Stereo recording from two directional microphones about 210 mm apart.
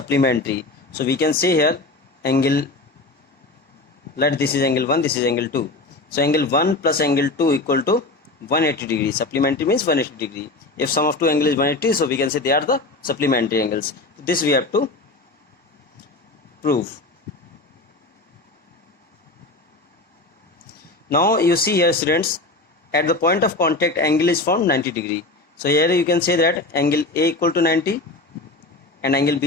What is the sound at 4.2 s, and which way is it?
Speech, 50° left (ahead or behind).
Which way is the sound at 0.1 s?
50° left (ahead or behind).